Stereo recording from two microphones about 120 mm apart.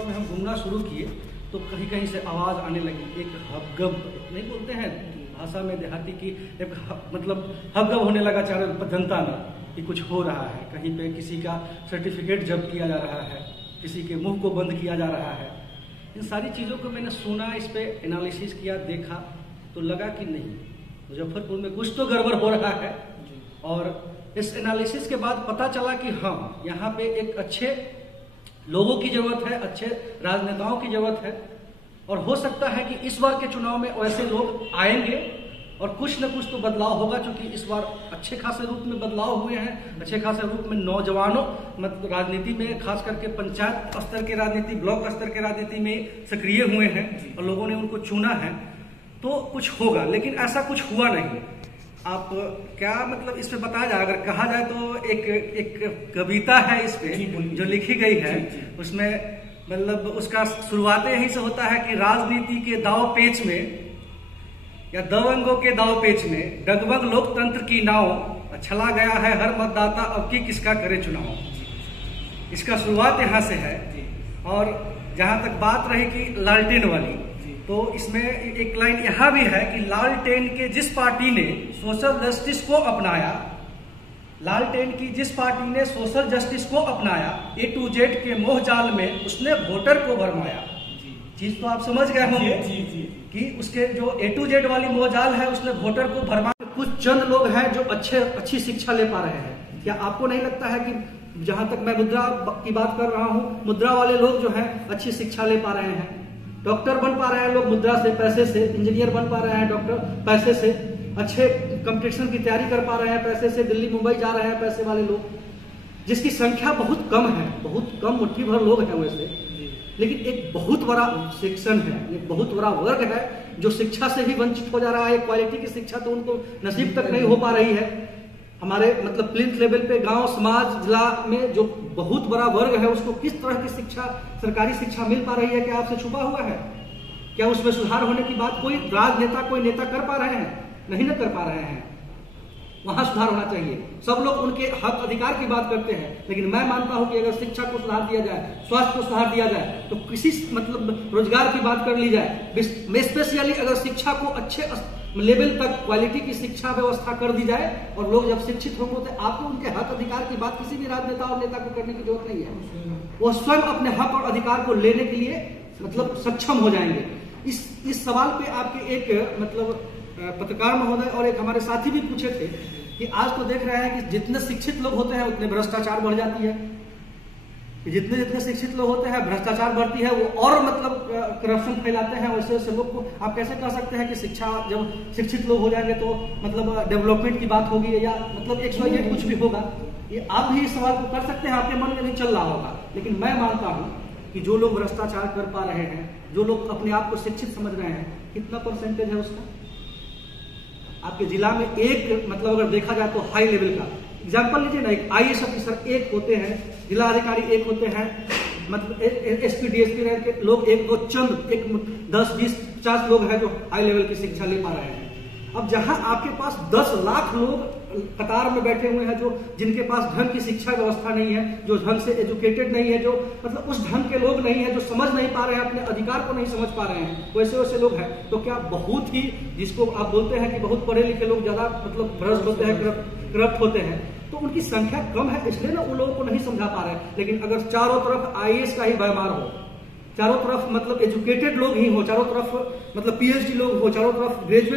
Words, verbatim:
में हम घूमना शुरू किए तो कहीं कहीं से आवाज़ आने लगी, एक हबगब नहीं बोलते हैं भाषा में देहाती की, एक मतलब हबगब होने लगा चारों जनता में कि कुछ हो रहा है, कहीं पे किसी का सर्टिफिकेट जब्त किया जा रहा है, किसी के मुंह को बंद किया जा रहा है। इन सारी चीज़ों को मैंने सुना, इस पर एनालिसिस किया, देखा तो लगा कि नहीं, मुजफ्फरपुर में कुछ तो गड़बड़ हो रहा है। और इस एनालिसिस के बाद पता चला कि हाँ, यहाँ पे एक अच्छे लोगों की जरूरत है, अच्छे राजनेताओं की जरूरत है। और हो सकता है कि इस बार के चुनाव में वैसे लोग आएंगे और कुछ न कुछ तो बदलाव होगा, क्योंकि इस बार अच्छे खासे रूप में बदलाव हुए हैं, अच्छे खासे रूप में नौजवानों मतलब राजनीति में, खास करके पंचायत स्तर के राजनीति, ब्लॉक स्तर के राजनीति में सक्रिय हुए हैं और लोगों ने उनको चुना है, तो कुछ होगा। लेकिन ऐसा कुछ हुआ नहीं। आप क्या मतलब इस पे बताया जाए, अगर कहा जाए तो एक एक कविता है इस पे जो लिखी गई है, उसमें मतलब उसका शुरुआत यहीं से होता है कि राजनीति के दाव पेच में या दबंगों के दाव पेच में डगमग लोकतंत्र की नाव, छला गया है हर मतदाता, अब की किसका करे चुनाव। इसका शुरुआत यहाँ से है। और जहाँ तक बात रही कि लालटेन वाली, तो इसमें एक लाइन यहाँ भी है कि लालटेन के जिस पार्टी ने सोशल जस्टिस को अपनाया, लालटेन की जिस पार्टी ने सोशल जस्टिस को अपनाया, ए टू जेड के मोह जाल में उसने वोटर को भरमाया। चीज तो आप समझ गए होंगे कि उसके जो ए टू जेड वाली मोह जाल है, उसने वोटर को भरमाया। कुछ चंद लोग हैं जो अच्छे अच्छी शिक्षा ले पा रहे हैं। क्या आपको नहीं लगता है कि जहां तक मैं मुद्रा की बात कर रहा हूं, मुद्रा वाले लोग जो है अच्छी शिक्षा ले पा रहे हैं, डॉक्टर बन पा रहे हैं लोग मुद्रा से, पैसे से, इंजीनियर बन पा रहे हैं डॉक्टर पैसे से, अच्छे कंपटीशन की तैयारी कर पा रहे हैं पैसे से, दिल्ली मुंबई जा रहे हैं पैसे वाले लोग, जिसकी संख्या बहुत कम है, बहुत कम मुट्ठी भर लोग हैं वैसे, लेकिन एक बहुत बड़ा सेक्शन है, एक बहुत बड़ा वर्ग है जो शिक्षा से ही वंचित हो जा रहा है। क्वालिटी की शिक्षा तो उनको नसीब तक नहीं हो पा रही है। हमारे मतलब प्लिंथ लेवल पे गांव समाज जिला में जो बहुत बड़ा वर्ग है, उसको किस तरह की शिक्षा, सरकारी शिक्षा मिल पा रही है, क्या आपसे छुपा हुआ है? क्या उसमें सुधार होने की बात कोई राजनेता, कोई नेता कर पा रहे हैं? नहीं न कर पा रहे हैं। वहां सुधार होना चाहिए। सब लोग उनके हक अधिकार की बात करते हैं, लेकिन मैं मानता हूं कि अगर शिक्षा को सुधार दिया जाए, स्वास्थ्य को सुधार दिया जाए, तो किसी मतलब रोजगार की बात कर ली जाए, स्पेशली अगर शिक्षा को अच्छे लेवल तक क्वालिटी की शिक्षा व्यवस्था कर दी जाए और लोग जब शिक्षित होंगे तो आपको उनके हक अधिकार की बात किसी भी राजनेता और नेता को करने की जरूरत नहीं है। वो स्वयं अपने हक और अधिकार को लेने के लिए मतलब सक्षम हो जाएंगे। इस इस सवाल पे आपके एक मतलब पत्रकार महोदय और एक हमारे साथी भी पूछे थे कि आज तो देख रहे हैं कि जितने शिक्षित लोग होते हैं उतने भ्रष्टाचार बढ़ जाती है, जितने जितने शिक्षित लोग होते हैं भ्रष्टाचार बढ़ती है, वो और मतलब करप्शन फैलाते हैं। वैसे वैसे लोग को आप कैसे कह सकते हैं कि शिक्षा जब शिक्षित लोग हो जाएंगे तो मतलब डेवलपमेंट की बात होगी या मतलब एक सौ एक कुछ भी होगा? ये आप भी इस सवाल को कर सकते हैं, आपके मन में नहीं चल रहा होगा। लेकिन मैं मानता हूँ कि जो लोग भ्रष्टाचार कर पा रहे हैं, जो लोग अपने आप को शिक्षित समझ रहे हैं, कितना परसेंटेज है उसका? आपके जिला में एक मतलब अगर देखा जाए तो हाई लेवल का एग्जाम्पल लीजिए ना, एक आई ए एस ऑफिसर एक होते हैं, जिला अधिकारी एक होते हैं, मतलब S P D S P rank के लोग एक दो चंद एक दस बीस पचास लोग हैं जो हाई लेवल की शिक्षा ले पा रहे हैं। अब जहां आपके पास दस लाख लोग कतार में बैठे हुए हैं जो जिनके पास ढंग की शिक्षा व्यवस्था नहीं है, जो ढंग से एजुकेटेड नहीं है, जो मतलब उस ढंग के लोग नहीं है, जो समझ नहीं पा रहे हैं, अपने अधिकार को नहीं समझ पा रहे हैं, वैसे वैसे लोग हैं, तो क्या बहुत ही जिसको आप बोलते हैं कि बहुत पढ़े लिखे लोग ज्यादा मतलब भ्रष्ट होते हैं, करप्ट होते हैं, तो उनकी संख्या कम है, इसलिए ना उन लोगों को नहीं समझा पा रहे हैं। लेकिन अगर चारों तरफ आई ए एस का ही भयमार हो, चारों तरफ मतलब एजुकेटेड लोग ही हो, चारों तरफ मतलब पी एच डी लोग हो, चारों तरफ ग्रेजुएट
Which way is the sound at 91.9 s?
15° right (ahead or behind).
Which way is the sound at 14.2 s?
10° right (ahead or behind).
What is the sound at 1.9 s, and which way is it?
A man's voice, 15° right (ahead or behind).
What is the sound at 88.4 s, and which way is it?
A man's voice, 5° right (ahead or behind).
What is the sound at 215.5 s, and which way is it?
A man's voice, 20° right (ahead or behind).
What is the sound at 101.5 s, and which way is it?
A man's voice, 25° right (ahead or behind).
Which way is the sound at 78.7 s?
15° right (ahead or behind).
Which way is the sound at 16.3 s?
20° right (ahead or behind).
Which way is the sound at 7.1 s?
15° right (ahead or behind).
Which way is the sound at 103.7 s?
20° right (ahead or behind).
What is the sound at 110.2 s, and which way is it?
A man's voice, 15° right (ahead or behind).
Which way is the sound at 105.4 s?
15° right (ahead or behind).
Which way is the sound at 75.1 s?
15° right (ahead or behind).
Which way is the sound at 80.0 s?
15° right (ahead or behind).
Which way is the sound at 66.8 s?
25° right (ahead or behind).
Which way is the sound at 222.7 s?
20° right (ahead or behind).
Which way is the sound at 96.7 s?
30° right (ahead or behind).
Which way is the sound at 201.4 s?
15° right (ahead or behind).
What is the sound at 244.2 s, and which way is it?
Speech, 20° right (ahead or behind).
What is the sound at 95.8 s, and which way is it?
A man's voice, 5° right (ahead or behind).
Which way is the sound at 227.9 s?
15° right (ahead or behind).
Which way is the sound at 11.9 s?
15° right (ahead or behind).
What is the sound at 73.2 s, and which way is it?
A man's voice, 10° right (ahead or behind).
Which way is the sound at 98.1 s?
15° right (ahead or behind).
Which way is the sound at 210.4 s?
15° right (ahead or behind).